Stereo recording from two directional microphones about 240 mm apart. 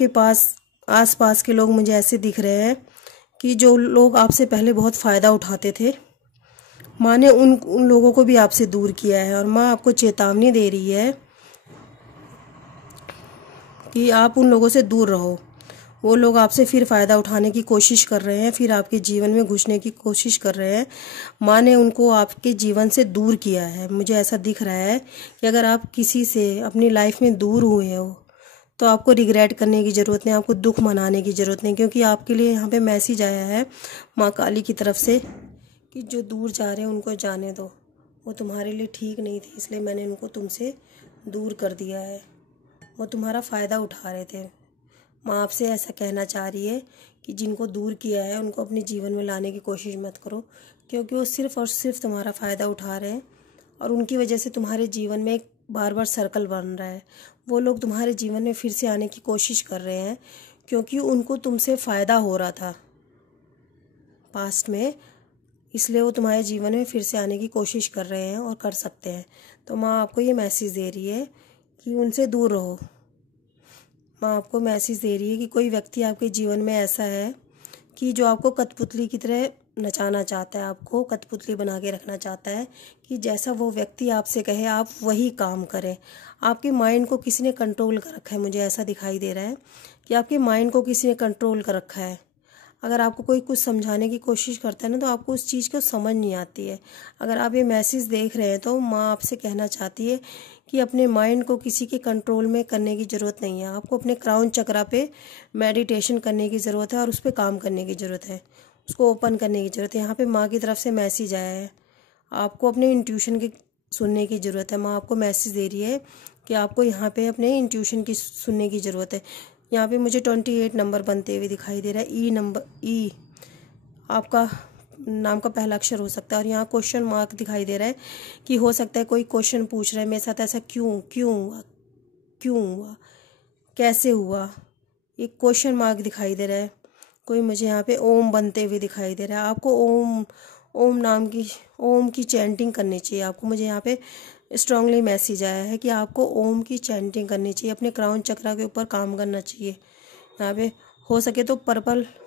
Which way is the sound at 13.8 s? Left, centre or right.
Left.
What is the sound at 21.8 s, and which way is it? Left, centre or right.
A woman's voice, left.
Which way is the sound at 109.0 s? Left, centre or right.
Left.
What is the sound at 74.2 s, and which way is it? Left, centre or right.
Speech, left.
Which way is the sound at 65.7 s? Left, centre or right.
Left.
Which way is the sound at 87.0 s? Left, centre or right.
Left.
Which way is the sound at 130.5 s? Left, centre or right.
Left.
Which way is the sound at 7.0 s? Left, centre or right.
Left.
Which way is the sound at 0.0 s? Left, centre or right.
Left.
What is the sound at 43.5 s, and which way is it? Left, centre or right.
Speech, left.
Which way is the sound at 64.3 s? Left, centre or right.
Left.